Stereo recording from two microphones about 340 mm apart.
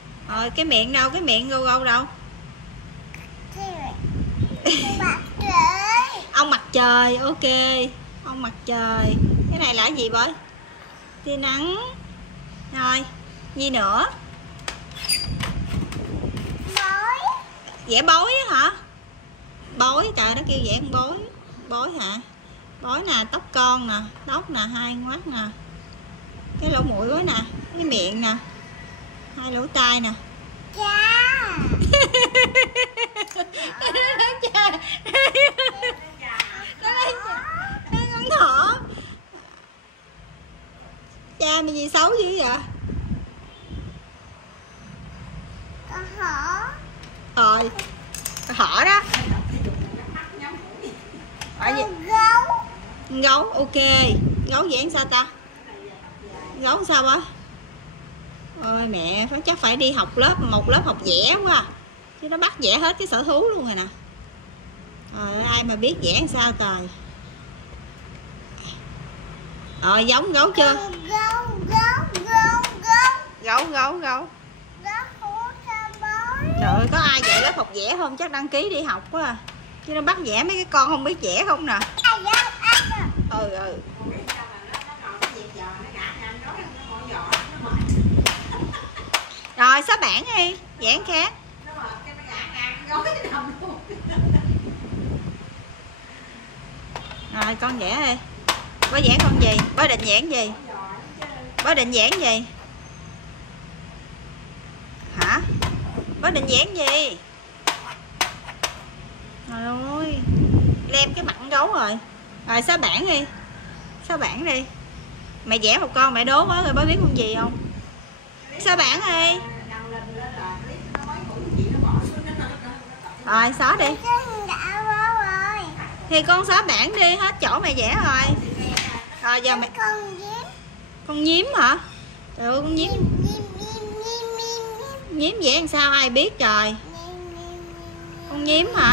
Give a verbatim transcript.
Rồi cái miệng đâu, cái miệng gâu gâu đâu? Mặt trời. Ông mặt trời, ok. Ông mặt trời. Cái này là cái gì bởi? Tia nắng. Rồi, gì nữa? Bói. Vẽ bói hả? Bói, trời nó kêu vẽ con bói. Bói hả? Bói nè, tóc con nè, tóc nè, hai mắt nè, cái lỗ mũi bói nè, cái miệng nè, hai lỗ tai nè. Cha. Nó nói cha. Nó nói con thỏ. Cha mày gì xấu dữ vậy? Con thỏ. Rồi, con thỏ đó. Con gấu. Gấu, ok. Gấu vẽ sao ta? Gấu sao á? Ôi mẹ, chắc phải đi học lớp, một lớp học vẽ quá. Chứ nó bắt vẽ hết cái sở thú luôn rồi nè. Rồi ai mà biết vẽ sao trời. Rồi giống gấu chưa? Gấu, gấu, gấu, gấu. Gấu, gấu, gấu. Trời ơi, có ai dạy lớp học vẽ không? Chắc đăng ký đi học quá à. Chứ nó bắt vẽ mấy cái con không biết vẽ không nè. Ừ ừ. Rồi xóa bảng đi, vẽ khác. Rồi con vẽ đi. Bố vẽ con gì? Bố định vẽ gì? Bố định vẽ gì? Hả? Bố định vẽ gì? Trời ơi, lem cái mặt gấu rồi. Rồi xóa bảng đi. Xóa bảng đi. Mẹ vẽ một con mẹ đố bố rồi bố biết con gì không? Xóa bảng đi. Rồi xóa đi. Thì con xóa bảng đi, hết chỗ mẹ vẽ rồi. Rồi giờ mẹ con nhím hả? Trời ơi con nhím. Nhím vẽ làm sao ai biết trời. Con nhím hả?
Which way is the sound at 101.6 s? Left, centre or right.
Centre.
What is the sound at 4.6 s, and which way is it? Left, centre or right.
Speech, centre.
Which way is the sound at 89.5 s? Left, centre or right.
Centre.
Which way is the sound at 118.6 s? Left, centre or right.
Centre.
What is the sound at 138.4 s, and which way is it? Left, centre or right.
A woman's voice, centre.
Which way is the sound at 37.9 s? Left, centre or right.
Centre.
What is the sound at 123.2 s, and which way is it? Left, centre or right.
A woman's voice, centre.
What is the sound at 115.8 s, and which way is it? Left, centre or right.
A woman's voice, centre.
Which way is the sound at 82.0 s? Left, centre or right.
Centre.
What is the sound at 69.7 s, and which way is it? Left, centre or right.
Speech, centre.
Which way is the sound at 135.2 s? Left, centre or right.
Centre.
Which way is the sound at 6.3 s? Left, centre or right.
Centre.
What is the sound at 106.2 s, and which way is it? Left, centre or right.
Speech, centre.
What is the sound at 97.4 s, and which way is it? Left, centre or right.
Speech, centre.